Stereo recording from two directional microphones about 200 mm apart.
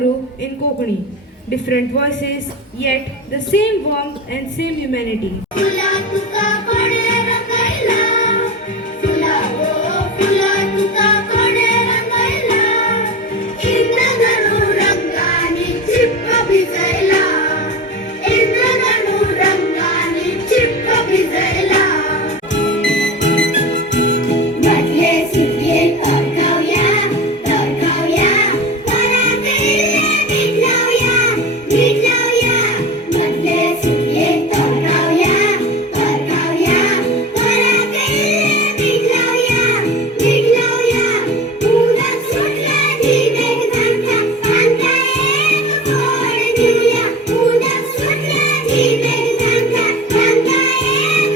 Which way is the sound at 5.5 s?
40° left (ahead or behind).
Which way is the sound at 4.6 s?
60° left (ahead or behind).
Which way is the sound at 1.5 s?
60° left (ahead or behind).